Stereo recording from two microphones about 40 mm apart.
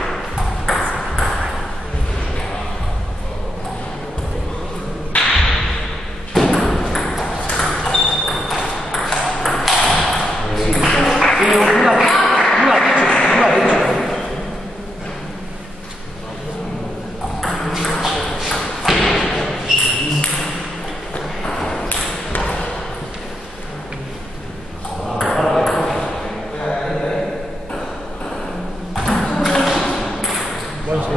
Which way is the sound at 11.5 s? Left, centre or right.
Centre.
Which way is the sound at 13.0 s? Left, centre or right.
Centre.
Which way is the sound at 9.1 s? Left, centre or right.
Centre.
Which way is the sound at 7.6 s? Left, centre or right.
Centre.